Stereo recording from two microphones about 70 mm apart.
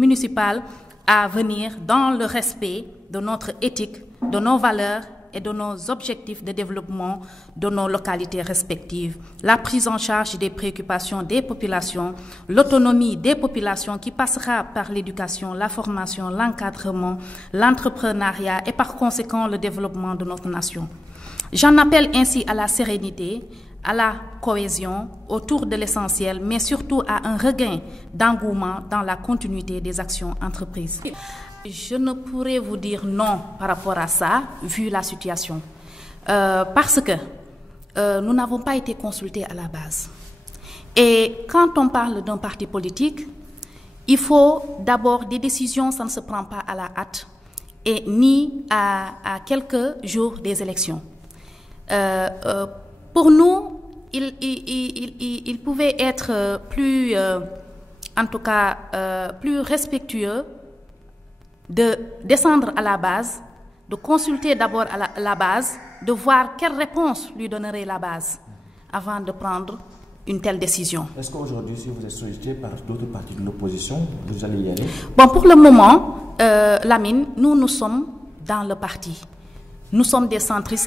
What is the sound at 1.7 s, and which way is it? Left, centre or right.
A woman's voice, centre.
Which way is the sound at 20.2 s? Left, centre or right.
Centre.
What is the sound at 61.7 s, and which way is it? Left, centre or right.
A woman's voice, centre.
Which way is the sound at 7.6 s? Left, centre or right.
Centre.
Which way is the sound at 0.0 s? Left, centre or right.
Centre.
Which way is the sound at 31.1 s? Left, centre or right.
Centre.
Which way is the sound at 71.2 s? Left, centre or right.
Left.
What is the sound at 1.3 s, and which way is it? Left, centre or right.
A woman's voice, centre.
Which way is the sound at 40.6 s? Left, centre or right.
Centre.